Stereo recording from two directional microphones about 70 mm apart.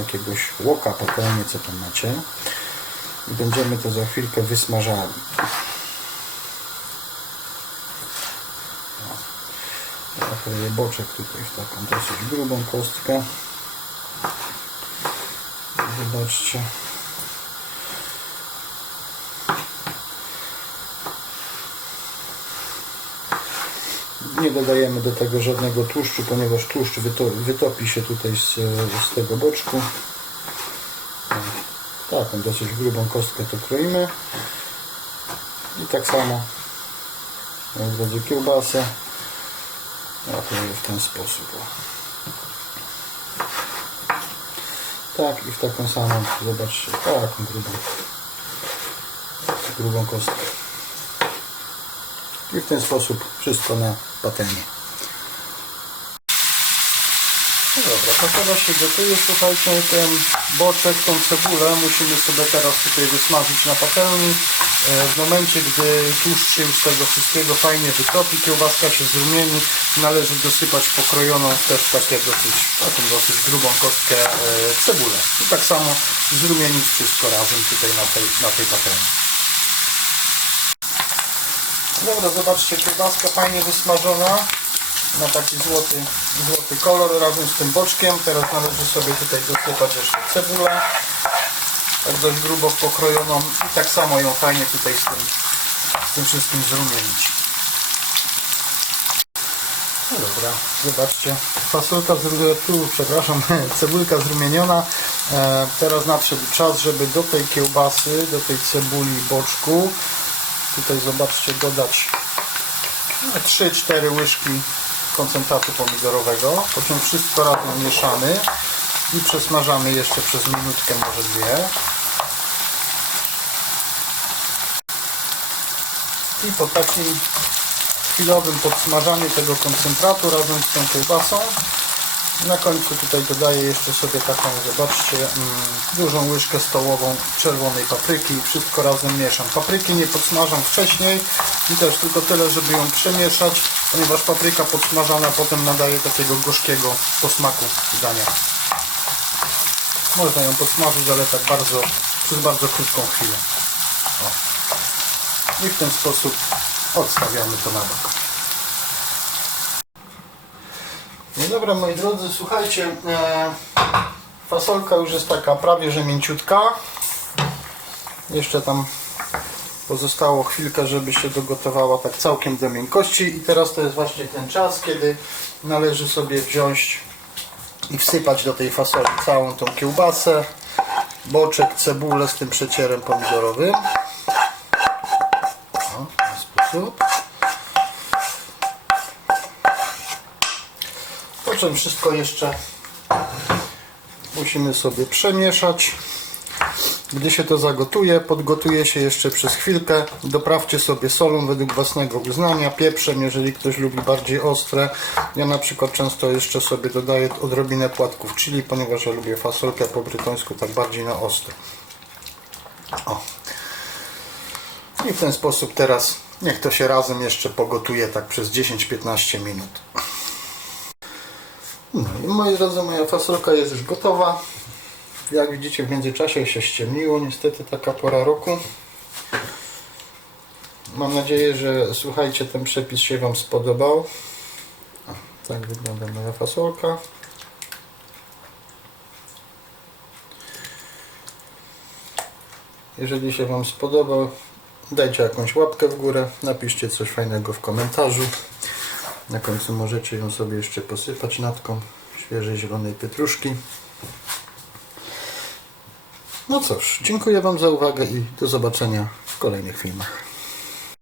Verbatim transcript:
jakiegoś łoka po kolenie, co tam macie. I będziemy to za chwilkę wysmażali. Trochę boczek tutaj w taką dosyć grubą kostkę. Zobaczcie. Nie dodajemy do tego żadnego tłuszczu, ponieważ tłuszcz wytopi się tutaj z, z tego boczku. Taką dosyć grubą kostkę to kroimy. I tak samo jak drodzy kiełbasę. Ja to robię w ten sposób. Tak i w taką samą, zobaczcie, taką grubą, grubą kostkę. I w ten sposób wszystko na patelnię. No dobra, patelnia się gotuje, słuchajcie, ten boczek, tą cebulę musimy sobie teraz tutaj wysmażyć na patelni. W momencie, gdy tłuszcz się już z tego wszystkiego fajnie wytopi, kiełbaska się zrumieni, należy dosypać pokrojoną też takie dosyć, taką dosyć grubą kostkę cebulę. I tak samo zrumienić wszystko razem tutaj na tej, na tej patelni. Dobra, zobaczcie, kiełbaska fajnie wysmażona na taki złoty, złoty kolor razem z tym boczkiem. Teraz należy sobie tutaj dosypać jeszcze cebulę, tak dość grubo pokrojoną i tak samo ją fajnie tutaj z tym, z tym wszystkim zrumienić. No dobra, zobaczcie, fasolka, tu, przepraszam, cebulka zrumieniona. E, teraz nadszedł czas, żeby do tej kiełbasy, do tej cebuli boczku, tutaj zobaczcie, dodać trzy cztery łyżki koncentratu pomidorowego, po czym wszystko razem mieszamy i przesmażamy jeszcze przez minutkę, może dwie. I po takim chwilowym podsmażaniu tego koncentratu razem z tą kiełbasą, na końcu tutaj dodaję jeszcze sobie taką, zobaczcie, dużą łyżkę stołową czerwonej papryki i wszystko razem mieszam. Papryki nie podsmażam wcześniej i też tylko tyle, żeby ją przemieszać, ponieważ papryka podsmażana potem nadaje takiego gorzkiego posmaku dania. Można ją podsmażyć, ale tak bardzo, przez bardzo krótką chwilę. O. I w ten sposób odstawiamy to na bok. No dobra, moi drodzy, słuchajcie, e, fasolka już jest taka prawie że mięciutka. Jeszcze tam pozostało chwilkę, żeby się dogotowała tak całkiem do miękkości i teraz to jest właśnie ten czas, kiedy należy sobie wziąć i wsypać do tej fasoli całą tą kiełbasę, boczek, cebulę z tym przecierem pomidorowym. O, w ten sposób. Po czym wszystko jeszcze musimy sobie przemieszać. Gdy się to zagotuje, podgotuje się jeszcze przez chwilkę. Doprawcie sobie solą według własnego uznania, pieprzem, jeżeli ktoś lubi bardziej ostre. Ja na przykład często jeszcze sobie dodaję odrobinę płatków chili, ponieważ ja lubię fasolkę po brytońsku tak bardziej na ostro. O. I w ten sposób teraz niech to się razem jeszcze pogotuje tak przez dziesięć piętnaście minut. No i moi drodzy, moja fasolka jest już gotowa. Jak widzicie, w międzyczasie się ściemniło, niestety taka pora roku. Mam nadzieję, że słuchajcie, ten przepis się Wam spodobał. O, tak wygląda moja fasolka. Jeżeli się Wam spodobał, dajcie jakąś łapkę w górę, napiszcie coś fajnego w komentarzu. Na końcu możecie ją sobie jeszcze posypać natką świeżej zielonej pietruszki. No cóż, dziękuję Wam za uwagę i do zobaczenia w kolejnych filmach.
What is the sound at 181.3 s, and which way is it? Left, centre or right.
Speech, right.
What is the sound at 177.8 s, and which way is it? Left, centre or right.
Speech, right.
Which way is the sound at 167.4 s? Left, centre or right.
Centre.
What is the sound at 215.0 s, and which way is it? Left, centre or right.
Speech, right.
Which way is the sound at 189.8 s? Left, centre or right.
Centre.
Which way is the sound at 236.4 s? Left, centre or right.
Left.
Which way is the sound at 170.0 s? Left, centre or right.
Right.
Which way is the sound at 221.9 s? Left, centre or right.
Left.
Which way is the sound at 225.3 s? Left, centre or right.
Left.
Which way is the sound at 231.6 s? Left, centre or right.
Left.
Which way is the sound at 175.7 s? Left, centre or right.
Right.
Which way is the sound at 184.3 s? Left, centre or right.
Centre.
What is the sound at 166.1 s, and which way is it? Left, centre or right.
Speech, right.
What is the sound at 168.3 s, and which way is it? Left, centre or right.
Speech, right.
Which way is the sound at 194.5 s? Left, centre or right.
Right.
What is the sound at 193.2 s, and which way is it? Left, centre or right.
Dishes, centre.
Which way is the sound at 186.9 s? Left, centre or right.
Centre.